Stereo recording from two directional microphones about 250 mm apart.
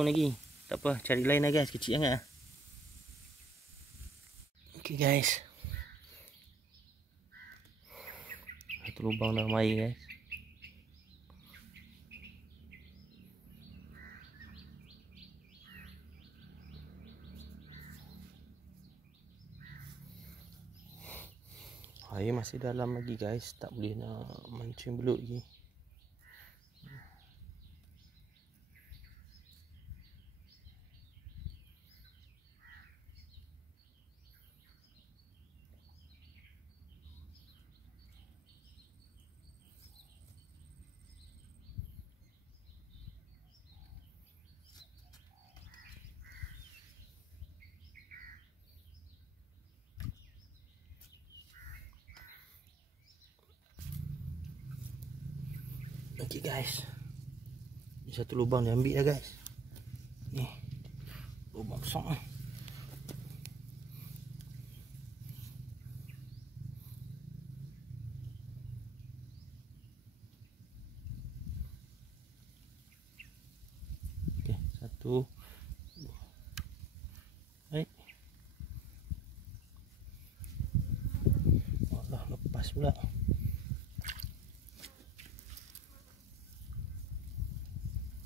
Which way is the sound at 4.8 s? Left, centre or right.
Right.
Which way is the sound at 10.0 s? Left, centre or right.
Right.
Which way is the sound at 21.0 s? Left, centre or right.
Centre.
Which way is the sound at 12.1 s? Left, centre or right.
Right.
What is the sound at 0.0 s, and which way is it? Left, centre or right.
Speech, centre.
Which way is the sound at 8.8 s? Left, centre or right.
Centre.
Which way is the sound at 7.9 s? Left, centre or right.
Centre.